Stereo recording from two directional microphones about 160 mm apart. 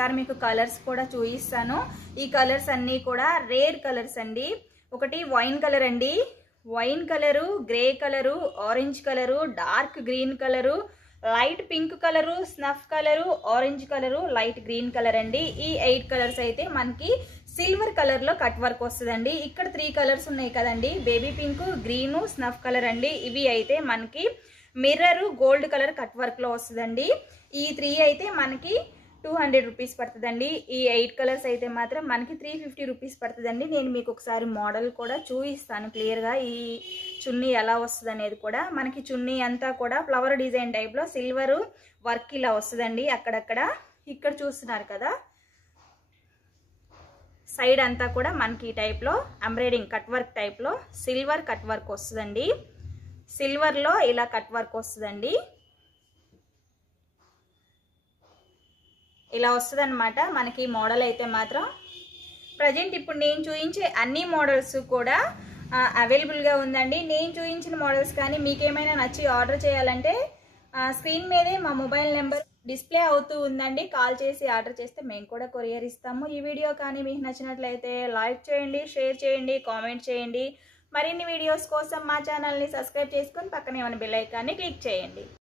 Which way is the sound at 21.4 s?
10° left (ahead or behind).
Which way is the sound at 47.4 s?
10° left (ahead or behind).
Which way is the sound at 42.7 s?
10° left (ahead or behind).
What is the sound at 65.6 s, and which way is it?
A woman's voice, 15° left (ahead or behind).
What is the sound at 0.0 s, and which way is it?
A woman's voice, 15° left (ahead or behind).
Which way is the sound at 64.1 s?
Centre (ahead or behind).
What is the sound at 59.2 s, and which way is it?
A woman's voice, 20° left (ahead or behind).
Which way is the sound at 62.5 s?
15° left (ahead or behind).